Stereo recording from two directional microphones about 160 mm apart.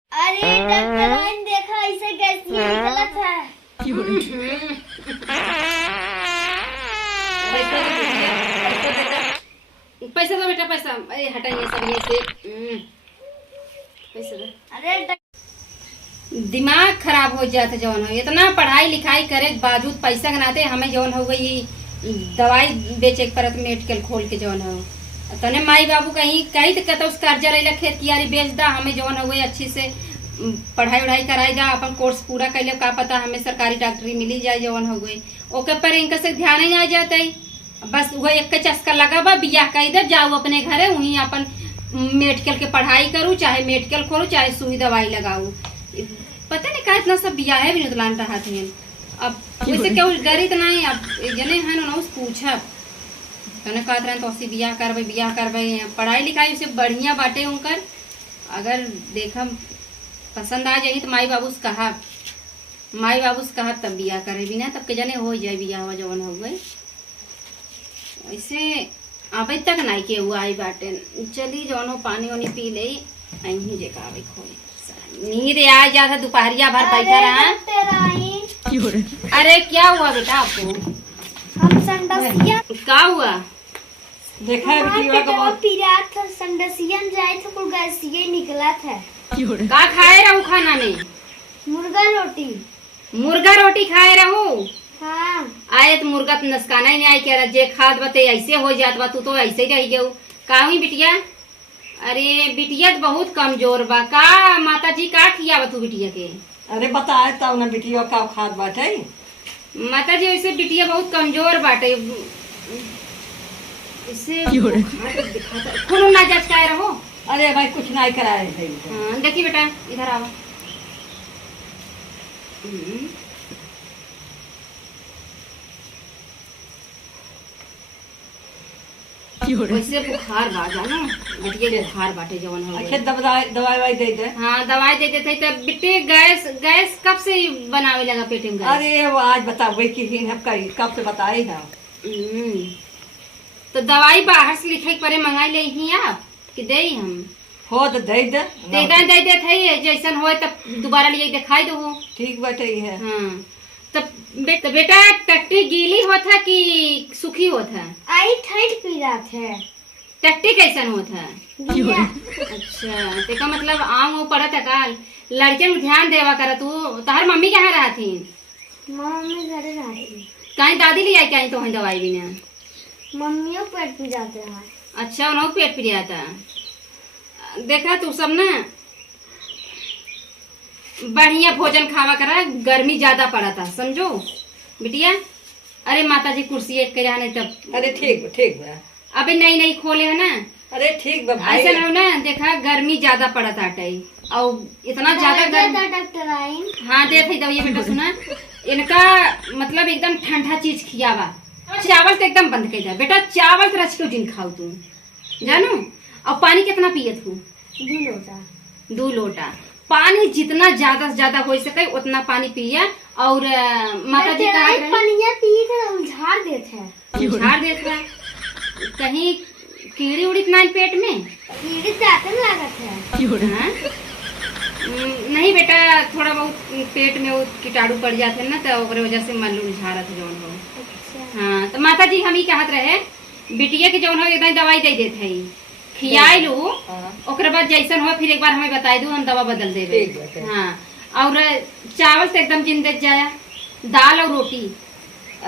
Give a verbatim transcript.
अरे डॉक्टर देखा इसे गैस गलत है। पैसा दो बेटा पैसा। अरे हटाइए सब ये से पैसा दो। अरे दिमाग खराब हो जाता जवन हो। इतना पढ़ाई लिखाई करे बावजूद पैसा गनाते हमें जवन हो गई दवाई बेचे परत मेडिकल खोल के जवन हो। तने माई बाबू कहीं कहीं तो कहता उस कर्जा रही खेत कियारी बेच दा हमें जवन हो गई अच्छी से पढ़ाई उढ़ाई कराई जा अपन कोर्स पूरा कर ले। का पता हमें सरकारी डॉक्टरी मिली जाए जवन हो गई ओके पर इनका से ध्यान ही आ जाता है। बस वह एक चस्का लगा बा बियाह कर दे जाओ अपने घरे वहीं अपन मेडिकल के पढ़ाई करूँ चाहे मेडिकल खोलूँ चाहे सुई दवाई लगाऊँ। पता नहीं का इतना सब बियाह है भी निकलान रहा थे। अब वैसे क्या डरी तो नहीं अब जने है ना उस पूछा कहने कहते रहे तो उसी बियाह करवाई बियाह करवाई पढ़ाई लिखाई उसे बढ़िया बाटे उनकर। अगर देखा पसंद आ जाए तो माई बाबू से कहा माई बाबू से कहा तब बियाह करे भी ना तब के जने हो जाए बियाह हुआ जवन हो गए। वैसे अभी तक नहीं के हुआ आई बाटे चली जवन हो पानी वानी पी ले अही जेका आवे खोए नींद आ जाता दोपहरिया भर बैठा रहा। अरे क्या हुआ बेटा आपको? हम संडसिया क्या हुआ देखा था संडसियन जाए थे कुल गैसिया निकला था। का खाए रहू खाना में? मुर्गा रोटी। मुर्गा रोटी खाए रहू? हाँ। आए तो मुर्गा तो नसकाना ही नहीं आई कह रहा जे खाद बते ऐसे हो जात बा तू तो ऐसे ही रह गयो का हुई बिटिया? अरे बिटिया तो बहुत कमजोर बा का माता जी का किया बा तू बिटिया के? अरे बताए तब ना बिटिया का खाद बाटे माता जी वैसे बिटिया बहुत कमजोर बाटे इसे खून ना जांच कराए रहो। अरे भाई कुछ नहीं कराए थे। हाँ देखिए बेटा इधर आओ। वैसे बुखार बा जाना बिटिया बुखार बाटे जवन हो। अच्छा दवाई दवाई दे दे। हाँ दवाई दे देते तब बिटे गैस गैस कब से बनावे लगा पेट में? अरे वो आज बताओ कि कब से बताए ना। तो दवाई बाहर से लिखे परे मंगाई ले ही आप कि दे हम हो तो दे दे दे दे दे दे थे जैसन हो तब दोबारा लिए दिखाई दो। ठीक बाटे है। हाँ तब बे, तो बेटा टट्टी गीली होता कि सूखी होता? आई ठंड पी जात है। टट्टी कैसन होता? अच्छा ते का मतलब आम वो पड़त है काल लड़के में ध्यान देवा कर तू। तार मम्मी कहाँ रहा थी? मम्मी घरे रहती। कहीं दादी ले आई कहीं तो वहीं दवाई भी ना? मम्मियों पेट पी जाते हैं। अच्छा उन्होंने पेट पी जाता देखा तू सब ना बढ़िया भोजन खावा करा गर्मी ज्यादा पड़ा था समझो बिटिया। अरे माता जी कुर्सी एक के जाने तब। अरे ठीक ठीक अबे नई नई खोले है ना। अरे ठीक ऐसा ना ना देखा गर्मी ज्यादा पड़ा था टाई और इतना ज्यादा गर्मी। डॉक्टर आई हाँ दे थी दवाई बेटा सुना इनका मतलब एकदम ठंडा चीज खियावा। चावल तो एकदम बंद कर दे बेटा चावल तो रच के दिन खाओ तू जानो। और पानी कितना पिए तू? दो लोटा। दो लोटा पानी जितना ज्यादा से ज्यादा हो सके उतना पानी पिए। और माता जी का पानी पी झाड़ देते झाड़ देते कहीं कीड़ी उड़ी ना पेट में? कीड़ी जाते लागत है। नहीं बेटा थोड़ा बहुत पेट में वो कीटाणु पड़ जाते ना तो वजह से मालूम झाड़त जौन हो। हाँ तो माता जी हम ही कहत रहे बिटिया के जौन हो एकदम दवाई दे देते है खियाई लू ओकर बाद जैसन हो फिर एक बार हमें बताई दू हम दवा बदल देवे। हाँ और चावल से एकदम जिंदे जाया दाल और रोटी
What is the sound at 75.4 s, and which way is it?
A woman's voice, 10° left (ahead or behind).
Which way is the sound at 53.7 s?
Centre (ahead or behind).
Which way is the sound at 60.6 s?
Centre (ahead or behind).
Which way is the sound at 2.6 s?
Centre (ahead or behind).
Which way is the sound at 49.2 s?
Centre (ahead or behind).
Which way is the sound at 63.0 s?
5° left (ahead or behind).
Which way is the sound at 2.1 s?
10° left (ahead or behind).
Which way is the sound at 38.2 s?
Centre (ahead or behind).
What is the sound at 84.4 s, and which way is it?
A woman's voice, 35° left (ahead or behind).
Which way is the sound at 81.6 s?
5° left (ahead or behind).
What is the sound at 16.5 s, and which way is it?
A woman's voice, centre (ahead or behind).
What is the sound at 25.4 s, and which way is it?
A woman's voice, 5° right (ahead or behind).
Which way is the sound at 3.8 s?
Centre (ahead or behind).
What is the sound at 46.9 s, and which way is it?
A woman's voice, centre (ahead or behind).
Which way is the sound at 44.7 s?
Centre (ahead or behind).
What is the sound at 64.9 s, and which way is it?
A woman's voice, 5° left (ahead or behind).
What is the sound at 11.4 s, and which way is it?
A woman's voice, centre (ahead or behind).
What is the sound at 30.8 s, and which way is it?
A woman's voice, 5° right (ahead or behind).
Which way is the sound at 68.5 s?
Centre (ahead or behind).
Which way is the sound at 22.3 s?
10° right (ahead or behind).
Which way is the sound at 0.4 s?
5° right (ahead or behind).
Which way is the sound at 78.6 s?
Centre (ahead or behind).